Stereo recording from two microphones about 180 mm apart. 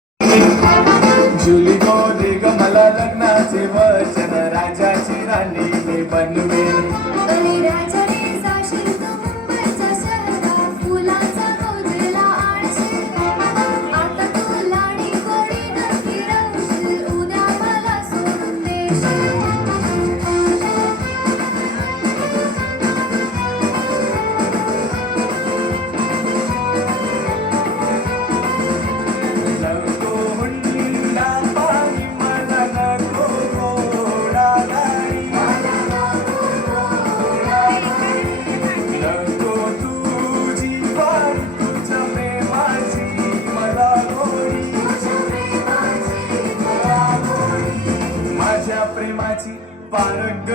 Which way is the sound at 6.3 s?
30° right (ahead or behind).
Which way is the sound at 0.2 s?
25° right (ahead or behind).